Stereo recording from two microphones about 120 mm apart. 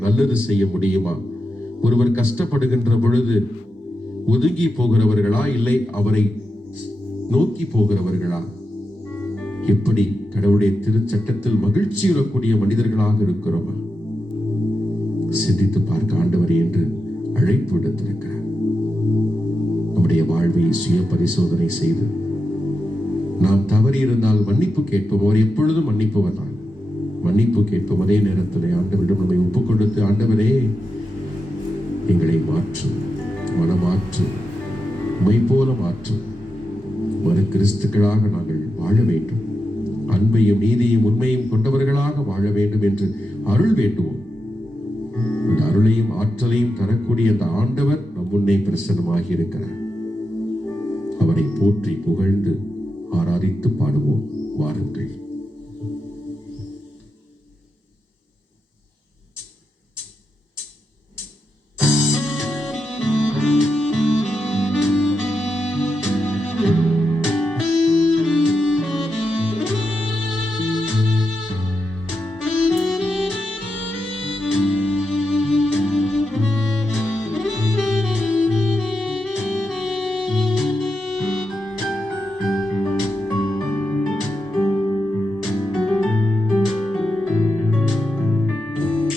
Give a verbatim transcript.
நல்லது செய்ய முடியுமா? ஒருவர் கஷ்டப்படுகின்ற பொழுது ஒதுங்கி போகிறவர்களா, இல்லை அவரை நோக்கி போகிறவர்களா? எப்படி கடவுளுடைய திருச்சட்டத்தில் மகிழ்ச்சி வரக்கூடிய மனிதர்களாக இருக்கிறோமா? சிந்தித்து பார்க்க ஆண்டவர் என்று அழைப்பு விடுத்திருக்கிறார். நம்முடைய வாழ்வை சுய பரிசோதனை செய்து நாம் தவறி இருந்தால் மன்னிப்பு கேட்போம். அவர் எப்பொழுதும் மன்னிப்பவர் தான். மன்னிப்பு கேட்போம். அதே நேரத்தில் ஆண்டவரிடம் நம்மை ஒப்புக் கொடுத்து, ஆண்டவரே எங்களை மாற்றும், மனமாற்றும், உம்மை போல மாற்றும், ஒரு கிறிஸ்துக்களாக நாங்கள் வாழ வேண்டும், அன்பையும் நீதியும் உண்மையும் கொண்டவர்களாக வாழ வேண்டும் என்று அருள் வேண்டுவோம். இந்த அருளையும் ஆற்றலையும் தரக்கூடிய அந்த ஆண்டவர் நம் முன்னே பிரசன்னமாகி இருக்கிறார். அவரை போற்றி புகழ்ந்து ஆராதித்து பாடுவோம். வாருங்கள்.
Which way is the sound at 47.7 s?
5° left (ahead or behind).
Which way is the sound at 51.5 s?
5° left (ahead or behind).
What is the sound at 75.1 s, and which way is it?
Music, centre (ahead or behind).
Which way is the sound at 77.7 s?
5° right (ahead or behind).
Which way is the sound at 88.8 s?
15° left (ahead or behind).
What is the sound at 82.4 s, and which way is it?
Music, centre (ahead or behind).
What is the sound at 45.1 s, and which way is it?
Music, 10° left (ahead or behind).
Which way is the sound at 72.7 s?
5° right (ahead or behind).